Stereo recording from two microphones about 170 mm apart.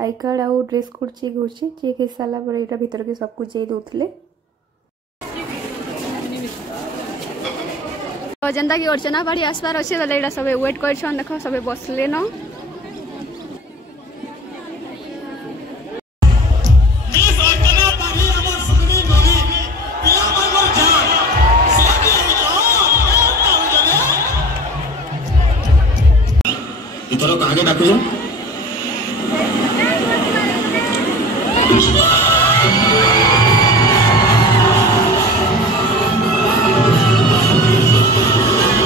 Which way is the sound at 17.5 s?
20° right (ahead or behind).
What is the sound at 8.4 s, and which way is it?
A woman's voice, 15° left (ahead or behind).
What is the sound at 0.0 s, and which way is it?
Speech, 20° right (ahead or behind).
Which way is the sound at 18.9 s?
15° left (ahead or behind).